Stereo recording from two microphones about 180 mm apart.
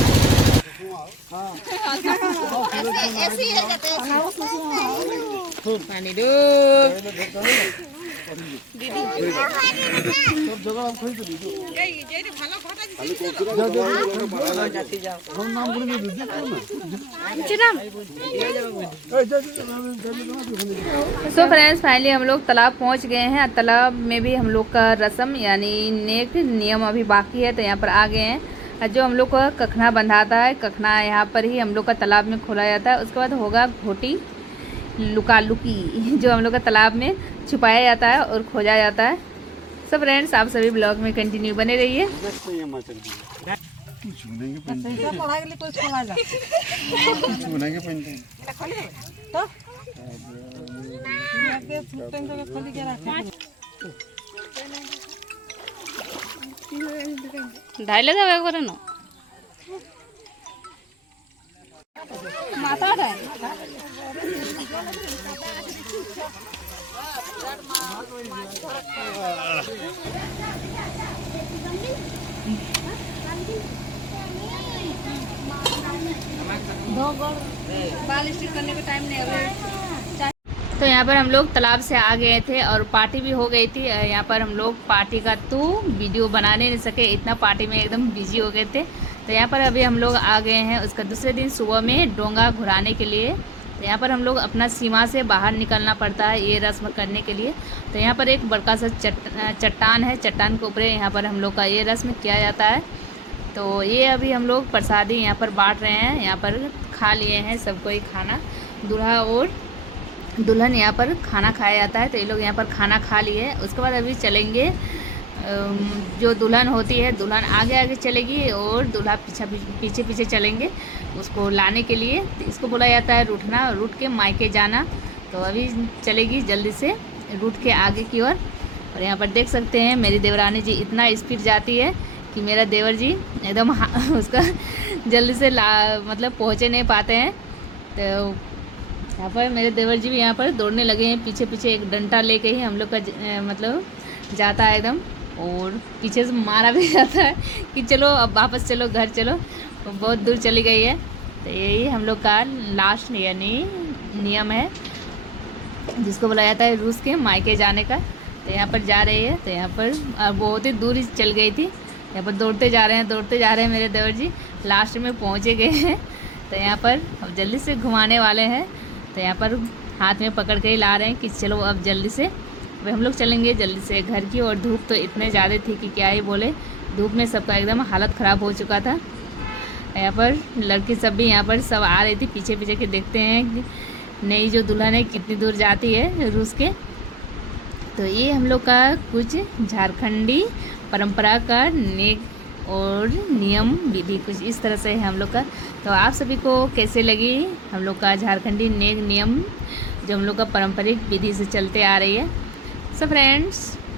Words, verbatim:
पानी दो दीदी सब जगह हम खोई तो दीदी এই যেই ভালো কথা দিছি যাও যাও যাও কোন নাম বলে দিদি না अच्छा नाम सो फ्रेंड्स फाइनली हम लोग तालाब पहुंच गए हैं। तालाब में भी हम लोग का रस्म यानी नेक नियम अभी बाकी है, तो यहाँ पर आ गए हैं। जो हम लोग का कखना बंधाता है, कखना यहाँ पर ही हम लोग का तालाब में खोला जाता है। उसके बाद होगा घोटी लुका लुकी, जो हम लोग का तालाब में छुपाया जाता है और खोजा जाता है। सब फ्रेंड्स आप सभी ब्लॉग में कंटिन्यू बने रहिए। ढाइले जावे करे ना माथा है बाल स्टिक करने का टाइम नहीं है। तो यहाँ पर हम लोग तालाब से आ गए थे और पार्टी भी हो गई थी। यहाँ पर हम लोग पार्टी का तो वीडियो बनाने नहीं सके, इतना पार्टी में एकदम बिजी हो गए थे। तो यहाँ पर अभी हम लोग आ गए हैं उसका दूसरे दिन सुबह में डोंगा घुराने के लिए। तो यहाँ पर हम लोग अपना सीमा से बाहर निकलना पड़ता है ये रस्म करने के लिए। तो यहाँ पर एक बड़का सा चट, चट्टान है, चट्टान के ऊपर यहाँ पर हम लोग का ये रस्म किया जाता है। तो ये अभी हम लोग प्रसादी यहाँ पर बांट रहे हैं। यहाँ पर खा लिए हैं सब कोई खाना, दूल्हा और दुल्हन यहाँ पर खाना खाया जाता है। तो ये लोग यहाँ पर खाना खा लिए। उसके बाद अभी चलेंगे, जो दुल्हन होती है दुल्हन आगे आगे चलेगी और दूल्हा पीछे पीछे पीछे चलेंगे उसको लाने के लिए। तो इसको बोला जाता है रूठना, रूठ के मायके जाना। तो अभी चलेगी जल्दी से रूठ के आगे की ओर। और, और यहाँ पर देख सकते हैं मेरी देवरानी जी इतना स्पीड जाती है कि मेरा देवर जी एकदम उसका जल्दी से ला मतलब पहुँचे नहीं पाते हैं। तो यहाँ पर मेरे देवर जी भी यहाँ पर दौड़ने लगे हैं, पीछे पीछे एक डंडा लेके ही हम लोग का मतलब जाता है एकदम, और पीछे से मारा भी जाता है कि चलो अब वापस चलो घर चलो, तो बहुत दूर चली गई है। तो यही हम लोग का लास्ट यानी नियम है जिसको बोला जाता है रूस के मायके जाने का। तो यहाँ पर जा रही है। तो यहाँ पर बहुत ही दूर चल गई थी, यहाँ पर दौड़ते जा रहे हैं दौड़ते जा रहे हैं मेरे देवर जी, लास्ट में पहुँचे गए हैं। तो यहाँ पर अब जल्दी से घुमाने वाले हैं। तो यहाँ पर हाथ में पकड़ के ही ला रहे हैं कि चलो अब जल्दी से अब हम लोग चलेंगे जल्दी से घर की। और धूप तो इतने ज़्यादा थी कि क्या ही बोले, धूप में सबका एकदम हालत ख़राब हो चुका था। यहाँ पर लड़की सब भी यहाँ पर सब आ रही थी पीछे पीछे के, देखते हैं नई जो दुल्हन है कितनी दूर जाती है रूस के। तो ये हम लोग का कुछ झारखंडी परंपरा का नेक और नियम विधि कुछ इस तरह से है हम लोग का। तो आप सभी को कैसे लगी हम लोग का झारखंडी नेक नियम जो हम लोग का पारंपरिक विधि से चलते आ रही है। So friends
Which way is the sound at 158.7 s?
15° right (ahead or behind).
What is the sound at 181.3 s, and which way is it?
A woman's voice, 15° right (ahead or behind).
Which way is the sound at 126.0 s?
15° right (ahead or behind).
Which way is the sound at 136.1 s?
15° right (ahead or behind).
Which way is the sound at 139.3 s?
20° right (ahead or behind).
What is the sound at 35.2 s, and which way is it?
Speech, centre (ahead or behind).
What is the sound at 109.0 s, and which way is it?
Speech, 20° right (ahead or behind).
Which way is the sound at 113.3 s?
15° right (ahead or behind).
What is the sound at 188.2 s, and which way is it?
A woman's voice, 15° right (ahead or behind).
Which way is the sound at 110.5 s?
15° right (ahead or behind).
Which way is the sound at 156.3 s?
15° right (ahead or behind).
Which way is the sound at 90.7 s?
15° right (ahead or behind).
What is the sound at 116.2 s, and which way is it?
Speech, 15° right (ahead or behind).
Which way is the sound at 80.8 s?
15° right (ahead or behind).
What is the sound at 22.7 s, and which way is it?
Speech, 5° right (ahead or behind).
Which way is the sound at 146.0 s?
15° right (ahead or behind).